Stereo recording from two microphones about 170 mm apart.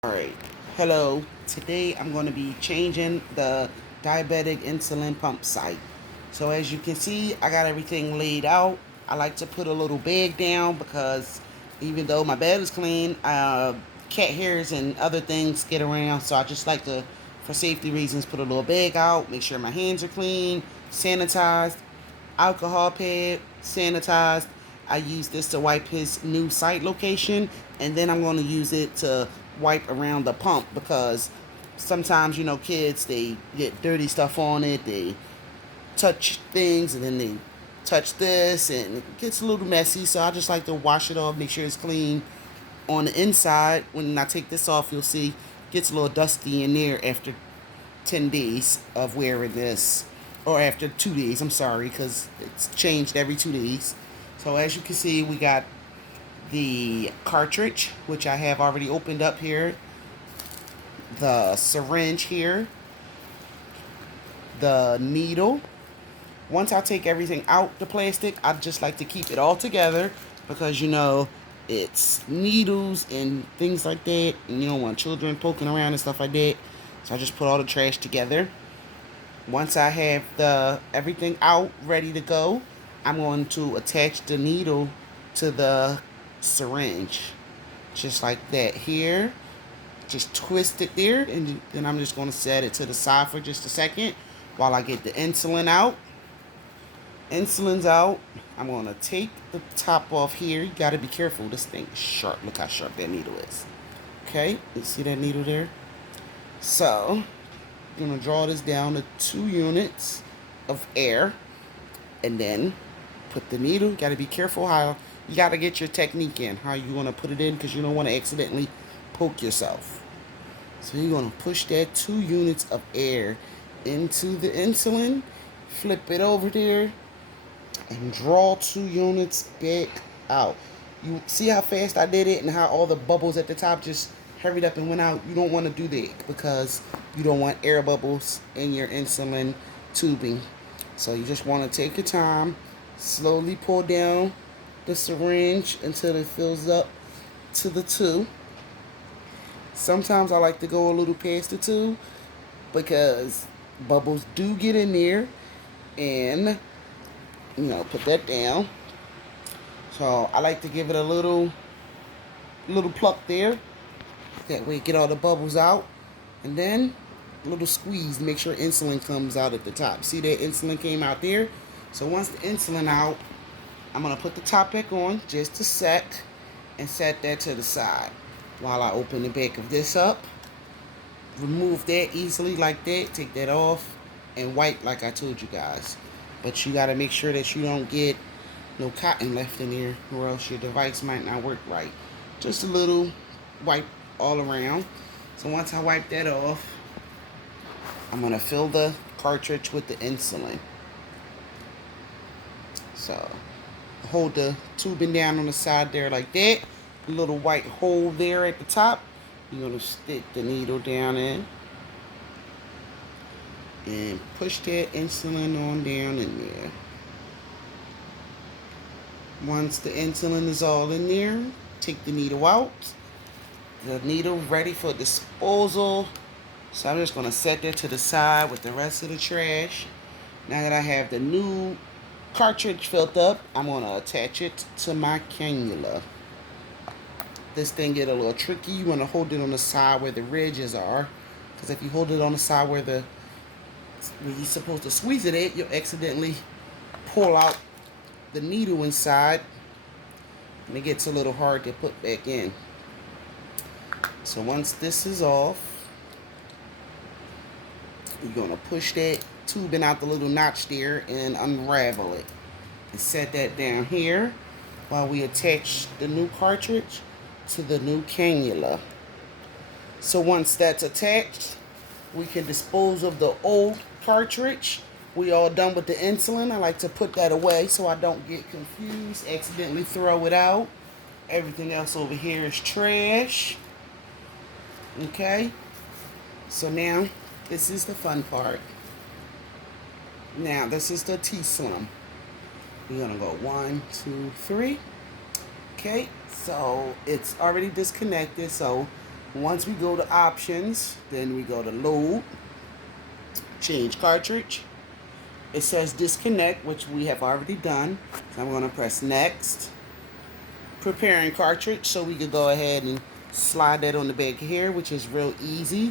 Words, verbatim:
Alright, hello. Today I'm going to be changing the diabetic insulin pump site. So as you can see, I got everything laid out. I like to put a little bag down because even though my bed is clean, uh, cat hairs and other things get around. So I just like to, for safety reasons, put a little bag out, make sure my hands are clean, sanitized, alcohol pad, sanitized. I use this to wipe his new site location, and then I'm going to use it to wipe around the pump because sometimes, you know, kids, they get dirty stuff on it, they touch things, and then they touch this, and it gets a little messy. So I just like to wash it off, make sure it's clean on the inside. When I take this off, you'll see it gets a little dusty in there after ten days of wearing this, or after two days, I'm sorry, because it's changed every two days. So as you can see, we got the cartridge, which I have already opened up here, the syringe here, the needle. Once I take everything out the plastic, I just like to keep it all together because, you know, it's needles and things like that, and you don't want children poking around and stuff like that. So I just put all the trash together. Once I have the everything out ready to go, I'm going to attach the needle to the syringe, just like that here. Just twist it there, and then I'm just going to set it to the side for just a second while I get the insulin out. Insulin's out. I'm going to take the top off here. You got to be careful. This thing is sharp. Look how sharp that needle is. Okay, you see that needle there? So I'm going to draw this down to two units of air, and then put the needle. Got to be careful how you got to get your technique in, how you want to put it in, because you don't want to accidentally poke yourself. So you're going to push that two units of air into the insulin, flip it over there, and draw two units back out. You see how fast I did it and how all the bubbles at the top just hurried up and went out? You don't want to do that because you don't want air bubbles in your insulin tubing. So you just want to take your time, slowly pull down the syringe until it fills up to the two. Sometimes I like to go a little past the two because bubbles do get in there, and you know, put that down. So I like to give it a little little pluck there, that way get all the bubbles out. And then a little squeeze to make sure insulin comes out at the top. See that insulin came out there? So once the insulin out, I'm going to put the top back on just a sec and set that to the side while I open the back of this up. Remove that easily like that. Take that off and wipe like I told you guys. But you got to make sure that you don't get no cotton left in there, or else your device might not work right. Just a little wipe all around. So once I wipe that off, I'm going to fill the cartridge with the insulin. So hold the tubing down on the side there like that. A little white hole there at the top. You're going to stick the needle down in and push that insulin on down in there. Once the insulin is all in there, take the needle out. The needle ready for disposal. So I'm just going to set that to the side with the rest of the trash. Now that I have the new cartridge filled up, I'm going to attach it to my cannula. This thing get a little tricky. You want to hold it on the side where the ridges are, because if you hold it on the side where the where you're supposed to squeeze it at, you'll accidentally pull out the needle inside, and it gets a little hard to put back in. So once this is off, you're going to push that tubing out the little notch there and unravel it. And set that down here while we attach the new cartridge to the new cannula. So once that's attached, we can dispose of the old cartridge. We all done with the insulin. I like to put that away so I don't get confused, accidentally throw it out. Everything else over here is trash. Okay, so now this is the fun part. Now this is the t:slim. We're gonna go one, two, three. Okay, so it's already disconnected. So once we go to options, then we go to load, change cartridge. It says disconnect, which we have already done. So I'm gonna press next. Preparing cartridge, so we could go ahead and slide that on the back here, which is real easy.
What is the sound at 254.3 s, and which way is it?
Speech, 65° left (ahead or behind).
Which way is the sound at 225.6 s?
40° left (ahead or behind).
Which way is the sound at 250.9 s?
65° left (ahead or behind).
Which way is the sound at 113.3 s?
50° left (ahead or behind).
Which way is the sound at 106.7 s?
50° left (ahead or behind).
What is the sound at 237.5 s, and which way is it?
Speech, 65° left (ahead or behind).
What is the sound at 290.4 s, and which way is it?
Speech, 65° left (ahead or behind).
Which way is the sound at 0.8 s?
40° left (ahead or behind).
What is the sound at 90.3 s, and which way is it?
Speech, 55° left (ahead or behind).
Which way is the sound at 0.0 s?
40° left (ahead or behind).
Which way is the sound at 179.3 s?
65° left (ahead or behind).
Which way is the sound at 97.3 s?
40° left (ahead or behind).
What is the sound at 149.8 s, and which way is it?
Speech, 60° left (ahead or behind).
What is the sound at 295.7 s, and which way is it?
Speech, 65° left (ahead or behind).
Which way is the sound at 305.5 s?
40° left (ahead or behind).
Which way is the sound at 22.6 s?
40° left (ahead or behind).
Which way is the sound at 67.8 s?
45° left (ahead or behind).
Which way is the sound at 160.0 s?
45° left (ahead or behind).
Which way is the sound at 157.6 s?
50° left (ahead or behind).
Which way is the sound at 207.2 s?
40° left (ahead or behind).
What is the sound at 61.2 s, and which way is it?
Speech, 50° left (ahead or behind).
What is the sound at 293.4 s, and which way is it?
Speech, 65° left (ahead or behind).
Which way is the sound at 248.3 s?
65° left (ahead or behind).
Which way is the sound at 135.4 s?
65° left (ahead or behind).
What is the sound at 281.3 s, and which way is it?
Speech, 50° left (ahead or behind).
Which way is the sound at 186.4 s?
50° left (ahead or behind).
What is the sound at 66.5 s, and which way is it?
Speech, 50° left (ahead or behind).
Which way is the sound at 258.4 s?
65° left (ahead or behind).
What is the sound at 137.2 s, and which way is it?
Speech, 55° left (ahead or behind).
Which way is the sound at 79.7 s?
50° left (ahead or behind).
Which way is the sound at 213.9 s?
50° left (ahead or behind).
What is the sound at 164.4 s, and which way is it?
Speech, 70° left (ahead or behind).